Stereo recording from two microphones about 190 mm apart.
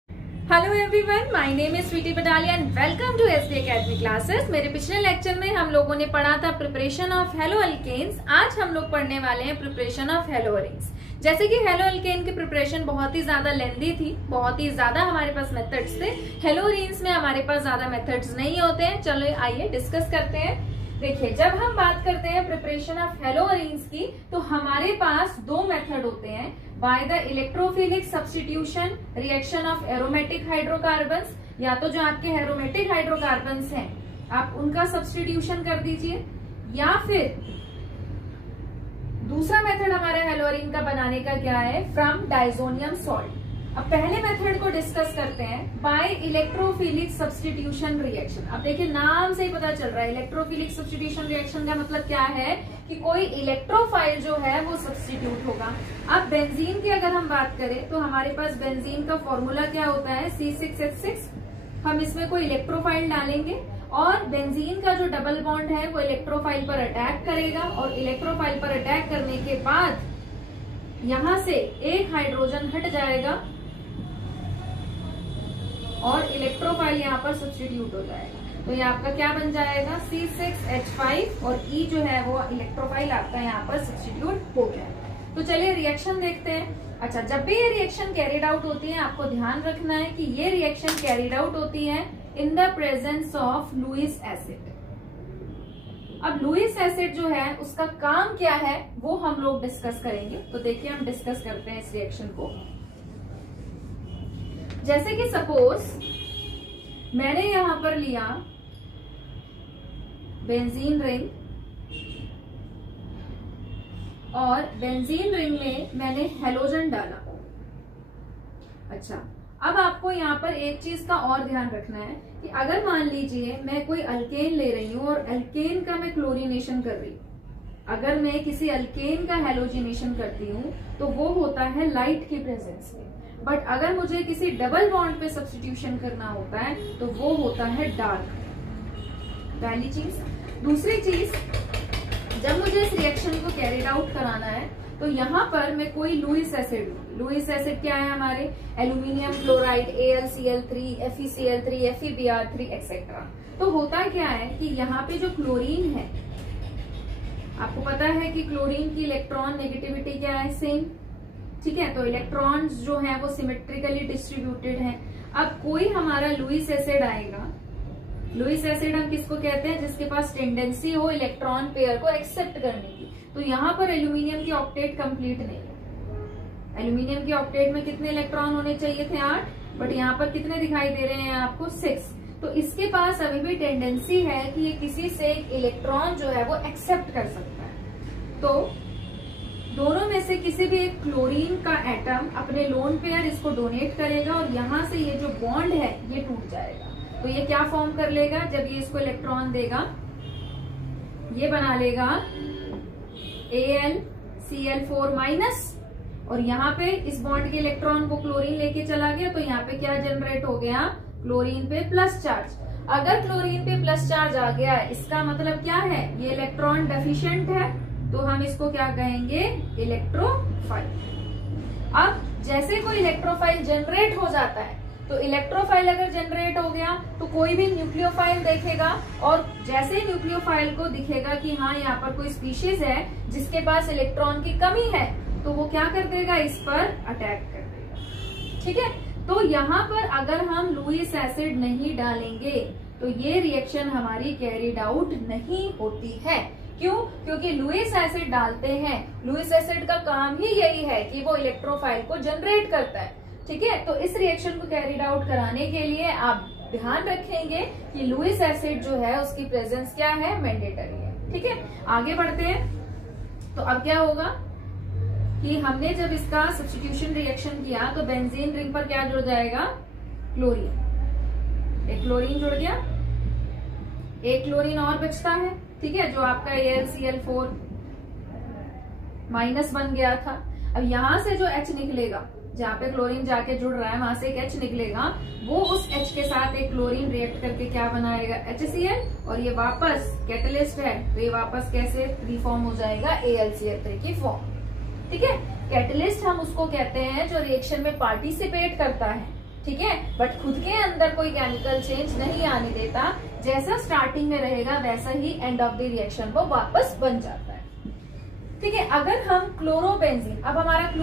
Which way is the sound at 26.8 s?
15° right (ahead or behind).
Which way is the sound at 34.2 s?
15° right (ahead or behind).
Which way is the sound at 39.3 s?
Centre (ahead or behind).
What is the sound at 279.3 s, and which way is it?
A woman's voice, 10° right (ahead or behind).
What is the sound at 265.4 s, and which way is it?
A woman's voice, 15° right (ahead or behind).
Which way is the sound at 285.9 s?
10° right (ahead or behind).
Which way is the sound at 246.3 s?
20° right (ahead or behind).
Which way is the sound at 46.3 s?
15° right (ahead or behind).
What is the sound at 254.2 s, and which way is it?
A woman's voice, 10° right (ahead or behind).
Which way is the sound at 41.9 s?
15° right (ahead or behind).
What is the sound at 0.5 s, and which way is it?
A woman's voice, centre (ahead or behind).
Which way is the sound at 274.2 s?
10° right (ahead or behind).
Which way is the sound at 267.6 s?
10° right (ahead or behind).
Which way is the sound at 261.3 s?
15° right (ahead or behind).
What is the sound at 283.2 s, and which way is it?
A woman's voice, 10° right (ahead or behind).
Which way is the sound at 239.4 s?
15° right (ahead or behind).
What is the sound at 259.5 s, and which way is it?
A woman's voice, 20° right (ahead or behind).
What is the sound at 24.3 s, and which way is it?
A woman's voice, 15° right (ahead or behind).